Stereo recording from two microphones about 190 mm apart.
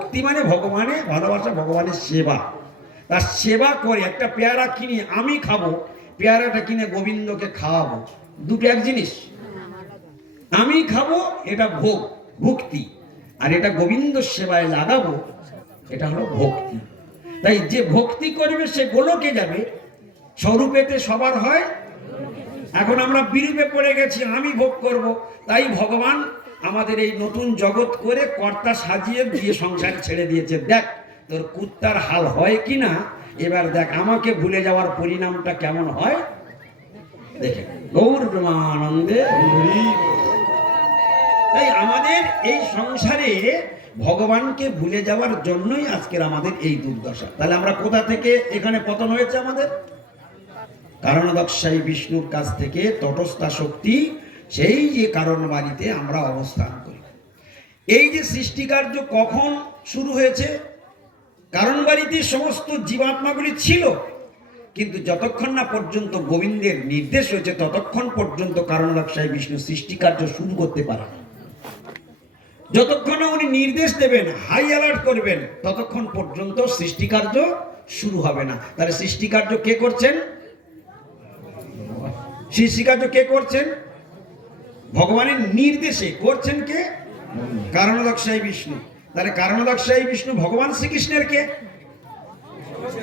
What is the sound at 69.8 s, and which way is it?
A man's voice, 50° left (ahead or behind).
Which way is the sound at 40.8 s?
50° right (ahead or behind).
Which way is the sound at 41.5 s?
50° left (ahead or behind).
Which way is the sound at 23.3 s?
50° left (ahead or behind).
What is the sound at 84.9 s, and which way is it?
A man's voice, 50° left (ahead or behind).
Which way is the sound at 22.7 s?
50° left (ahead or behind).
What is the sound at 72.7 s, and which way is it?
A man's voice, 50° left (ahead or behind).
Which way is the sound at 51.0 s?
50° left (ahead or behind).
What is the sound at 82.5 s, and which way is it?
A man's voice, 50° left (ahead or behind).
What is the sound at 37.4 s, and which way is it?
Speech, 50° left (ahead or behind).